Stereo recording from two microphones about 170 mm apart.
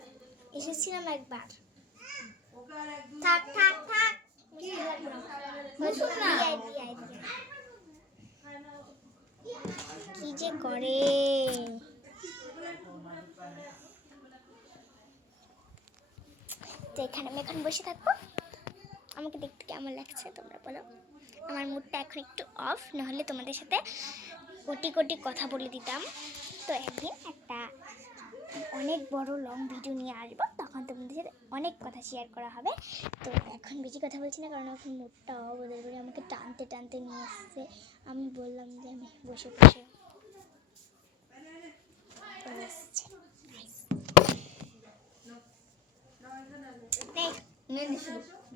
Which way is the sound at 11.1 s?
40° right (ahead or behind).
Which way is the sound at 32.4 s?
15° right (ahead or behind).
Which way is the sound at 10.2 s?
35° right (ahead or behind).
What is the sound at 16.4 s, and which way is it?
A child's voice, 10° right (ahead or behind).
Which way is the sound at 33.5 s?
25° right (ahead or behind).